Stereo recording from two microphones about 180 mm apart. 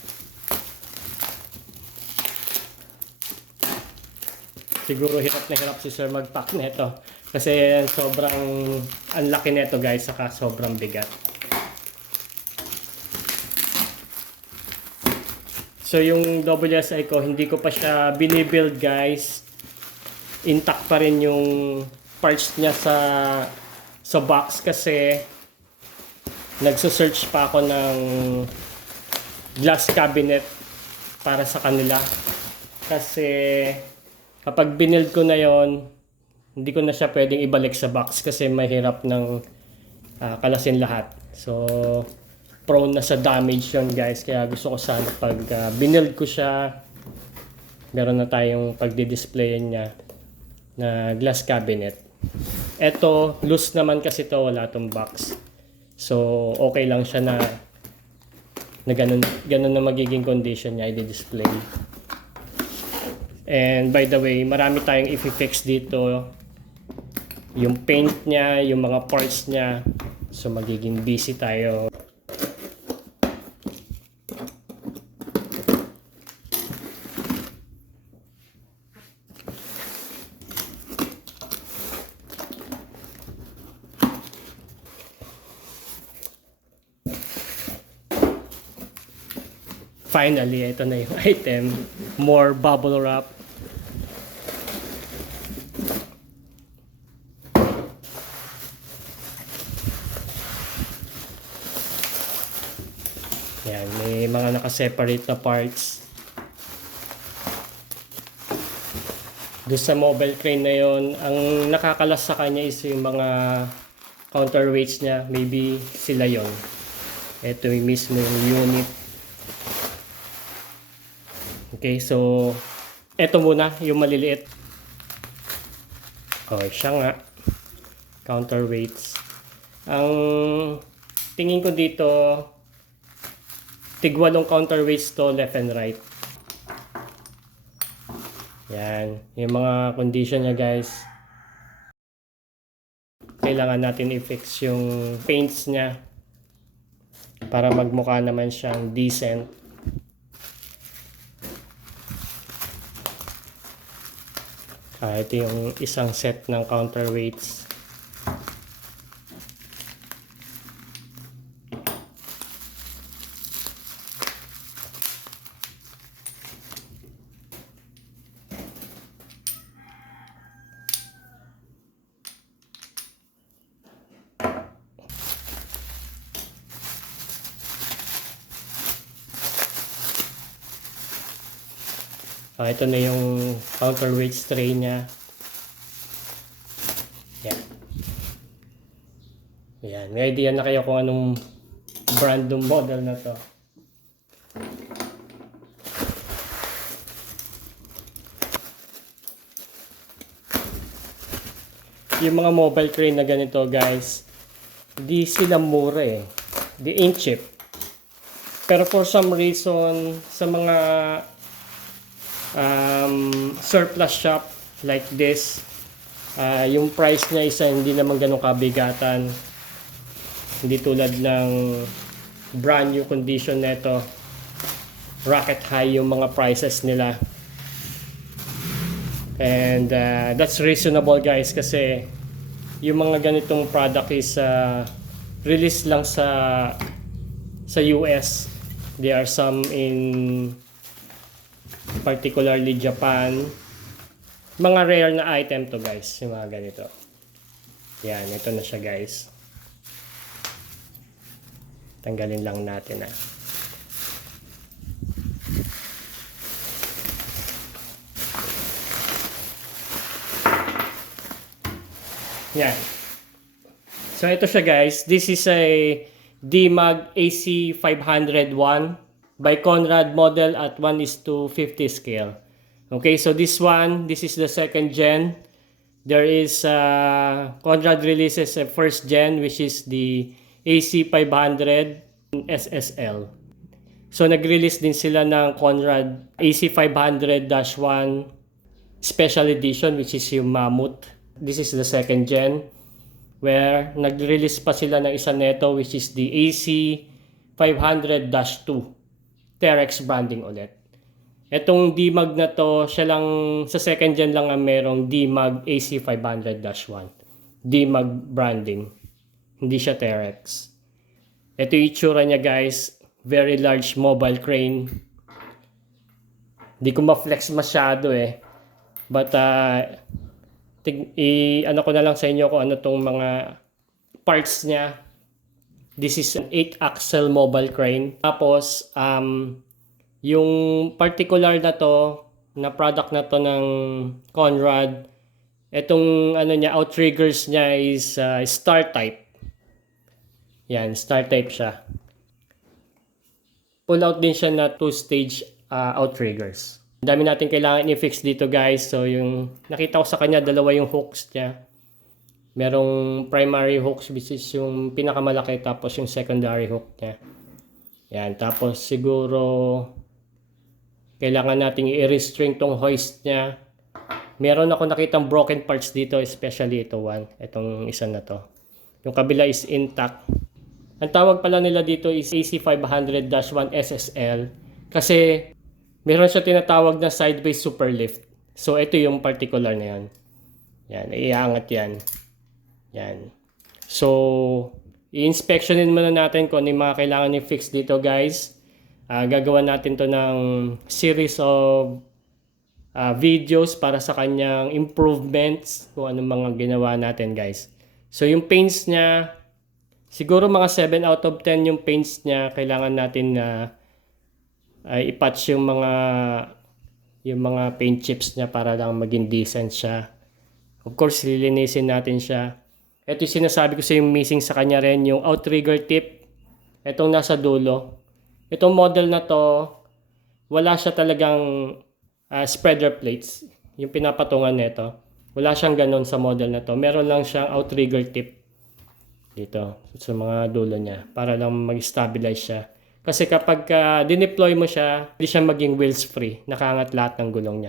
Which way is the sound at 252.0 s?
40° right (ahead or behind).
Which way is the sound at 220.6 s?
45° right (ahead or behind).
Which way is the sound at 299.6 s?
35° right (ahead or behind).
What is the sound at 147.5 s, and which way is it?
Speech, 40° right (ahead or behind).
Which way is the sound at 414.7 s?
45° right (ahead or behind).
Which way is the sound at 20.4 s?
50° right (ahead or behind).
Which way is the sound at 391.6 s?
35° right (ahead or behind).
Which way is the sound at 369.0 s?
40° right (ahead or behind).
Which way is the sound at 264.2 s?
55° right (ahead or behind).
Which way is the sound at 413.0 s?
25° right (ahead or behind).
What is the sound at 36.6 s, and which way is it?
Speech, 35° right (ahead or behind).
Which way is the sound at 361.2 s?
35° right (ahead or behind).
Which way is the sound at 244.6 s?
45° right (ahead or behind).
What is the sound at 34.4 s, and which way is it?
Speech, 35° right (ahead or behind).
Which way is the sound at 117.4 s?
65° right (ahead or behind).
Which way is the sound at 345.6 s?
25° right (ahead or behind).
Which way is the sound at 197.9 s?
15° right (ahead or behind).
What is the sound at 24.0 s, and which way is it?
Speech, 40° right (ahead or behind).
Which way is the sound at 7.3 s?
45° right (ahead or behind).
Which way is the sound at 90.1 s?
45° right (ahead or behind).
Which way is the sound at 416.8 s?
25° right (ahead or behind).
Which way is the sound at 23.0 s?
35° right (ahead or behind).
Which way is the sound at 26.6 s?
40° right (ahead or behind).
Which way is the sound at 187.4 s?
40° right (ahead or behind).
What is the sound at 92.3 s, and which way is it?
Speech, 60° right (ahead or behind).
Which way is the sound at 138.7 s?
40° right (ahead or behind).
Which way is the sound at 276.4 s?
45° right (ahead or behind).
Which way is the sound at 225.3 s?
45° right (ahead or behind).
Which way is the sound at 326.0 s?
35° right (ahead or behind).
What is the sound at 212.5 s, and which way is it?
Speech, 50° right (ahead or behind).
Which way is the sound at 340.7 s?
30° right (ahead or behind).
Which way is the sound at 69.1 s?
40° right (ahead or behind).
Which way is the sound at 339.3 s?
45° right (ahead or behind).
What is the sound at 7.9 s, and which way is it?
Speech, 35° right (ahead or behind).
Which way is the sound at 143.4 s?
40° right (ahead or behind).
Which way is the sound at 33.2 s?
45° right (ahead or behind).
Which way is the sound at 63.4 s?
45° right (ahead or behind).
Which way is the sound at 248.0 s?
40° right (ahead or behind).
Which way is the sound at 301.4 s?
40° right (ahead or behind).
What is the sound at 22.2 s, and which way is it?
Speech, 30° right (ahead or behind).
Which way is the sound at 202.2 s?
35° right (ahead or behind).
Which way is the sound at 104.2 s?
45° right (ahead or behind).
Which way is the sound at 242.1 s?
40° right (ahead or behind).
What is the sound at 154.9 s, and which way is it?
Speech, 40° right (ahead or behind).